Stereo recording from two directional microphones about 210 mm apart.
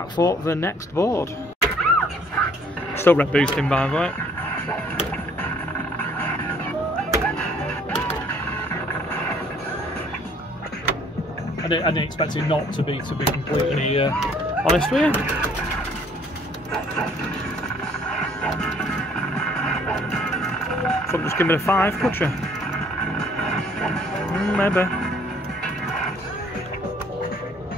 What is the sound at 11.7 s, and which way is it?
Speech, 20° left (ahead or behind).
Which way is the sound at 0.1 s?
15° left (ahead or behind).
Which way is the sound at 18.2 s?
5° left (ahead or behind).